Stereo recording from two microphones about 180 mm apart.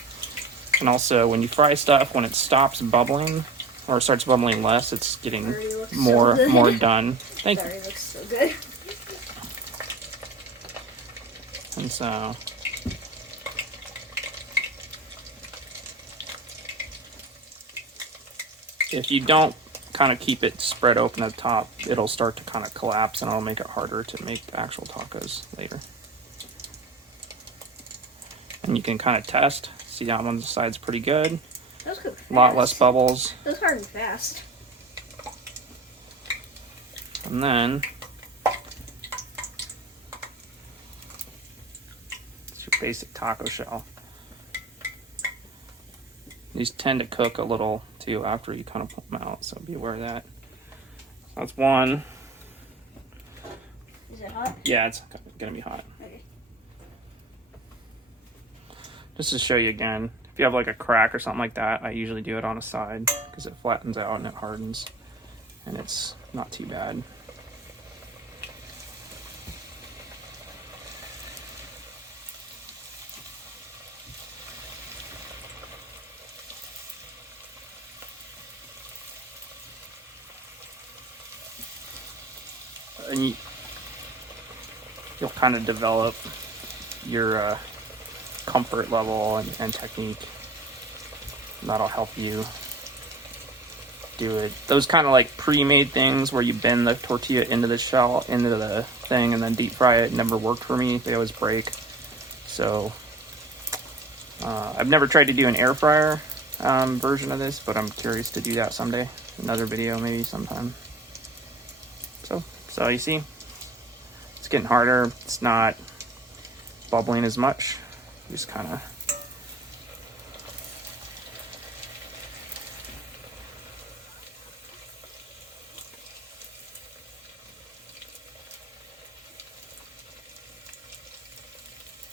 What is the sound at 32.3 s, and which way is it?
Speech, 30° right (ahead or behind).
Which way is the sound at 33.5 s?
60° left (ahead or behind).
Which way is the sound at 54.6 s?
35° right (ahead or behind).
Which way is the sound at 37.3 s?
30° right (ahead or behind).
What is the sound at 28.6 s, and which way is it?
Speech, 35° right (ahead or behind).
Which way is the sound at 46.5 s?
30° right (ahead or behind).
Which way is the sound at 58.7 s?
30° right (ahead or behind).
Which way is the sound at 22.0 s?
30° right (ahead or behind).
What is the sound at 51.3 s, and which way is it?
Speech, 10° right (ahead or behind).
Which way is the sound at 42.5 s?
15° right (ahead or behind).